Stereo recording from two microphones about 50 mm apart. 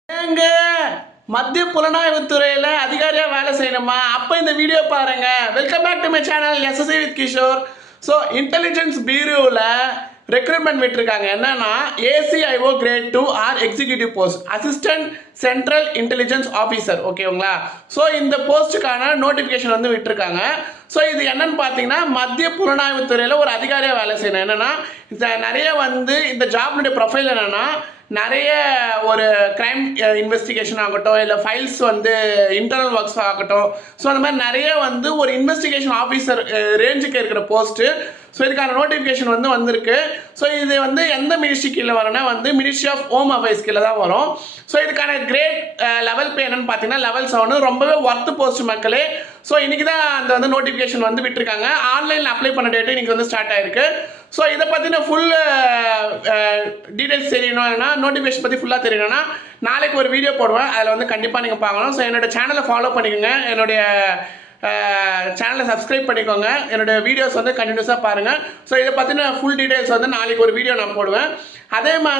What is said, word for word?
ஏங்க மத்திய புலனாய்வுத்துறையில் அதிகாரியாக வேலை செய்யணுமா? அப்போ இந்த வீடியோ பாருங்கள். Welcome back to my channel SSC with Kishore. So intelligence பியூரோவில் recruitment விட்டுருக்காங்க. என்னன்னா ஏசிஐஓ great two R executive post, assistant central intelligence officer. ஓகேங்களா? ஸோ இந்த போஸ்ட்டுக்கான நோட்டிஃபிகேஷன் வந்து விட்டுருக்காங்க. ஸோ இது என்னன்னு பார்த்தீங்கன்னா மத்திய புலனாய்வுத்துறையில் ஒரு அதிகாரியாக வேலை செய்யணும். என்னென்னா இந்த நிறைய வந்து இந்த ஜாப்னுடைய ப்ரொஃபைல் என்னென்னா நிறைய ஒரு க்ரைம் இன்வெஸ்டிகேஷன் ஆகட்டும், இல்லை ஃபைல்ஸ் வந்து இன்டர்னல் ஒர்க்ஸ் ஆகட்டும், ஸோ அந்த மாதிரி நிறைய வந்து ஒரு இன்வெஸ்டிகேஷன் ஆஃபீஸர் ரேஞ்சுக்கு இருக்கிற போஸ்ட்டு. ஸோ இதுக்கான நோட்டிஃபிகேஷன் வந்து வந்திருக்கு. ஸோ இது வந்து எந்த மினிஸ்ட்ரி கீழே வரும்னா வந்து மினிஸ்ட்ரி ஆஃப் ஹோம் அஃபேர்ஸ் கீழே தான் வரும். ஸோ இதுக்கான கிரேட் லெவல் பே என்னன்னு பார்த்தீங்கன்னா லெவல் செவன், ரொம்பவே ஒர்த்து போஸ்ட் மக்களே. ஸோ இன்றைக்கி தான் அந்த வந்து நோட்டிஃபிகேஷன் வந்து விட்டுருக்காங்க. ஆன்லைனில் அப்ளை பண்ண டேட்டு இன்றைக்கி வந்து ஸ்டார்ட் ஆகிருக்கு. ஸோ இதை பற்றின ஃபுல் டீட்டெயில்ஸ் தெரியணும்னா, நோட்டிஃபிகேஷன் பற்றி ஃபுல்லாக தெரியணும்னா நாளைக்கு ஒரு வீடியோ போடுவேன், அதில் வந்து கண்டிப்பாக நீங்கள் பார்க்கணும். ஸோ என்னோடய சேனலை ஃபாலோ பண்ணிக்கோங்க, என்னுடைய சேனலை சப்ஸ்கிரைப் பண்ணிக்கோங்க, என்னோடய வீடியோஸ் வந்து கண்டினியூஸாக பாருங்கள். ஸோ இதை பற்றின ஃபுல் டீட்டெயில்ஸ் வந்து நாளைக்கு ஒரு வீடியோ நான் போடுவேன். அதே மாதிரி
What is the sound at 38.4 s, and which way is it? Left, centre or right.
A man's voice, left.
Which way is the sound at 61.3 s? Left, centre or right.
Left.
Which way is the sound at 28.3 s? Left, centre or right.
Left.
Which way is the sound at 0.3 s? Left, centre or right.
Centre.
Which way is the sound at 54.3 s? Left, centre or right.
Centre.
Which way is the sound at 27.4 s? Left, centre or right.
Centre.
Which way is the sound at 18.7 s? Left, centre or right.
Left.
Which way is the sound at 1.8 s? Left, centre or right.
Centre.